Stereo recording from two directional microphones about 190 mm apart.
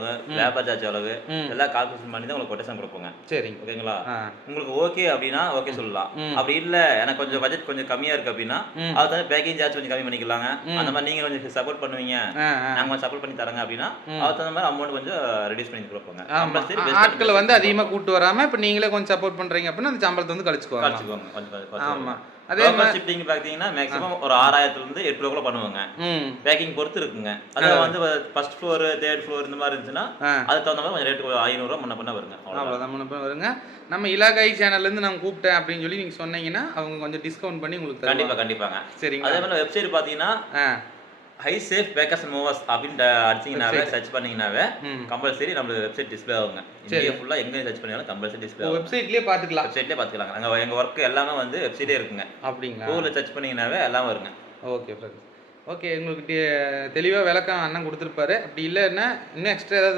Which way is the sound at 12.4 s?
5° right (ahead or behind).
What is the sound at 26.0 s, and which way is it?
A man's voice, centre (ahead or behind).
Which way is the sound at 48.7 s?
Centre (ahead or behind).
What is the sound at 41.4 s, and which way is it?
Speech, 20° left (ahead or behind).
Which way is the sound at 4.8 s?
15° left (ahead or behind).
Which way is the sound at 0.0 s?
15° left (ahead or behind).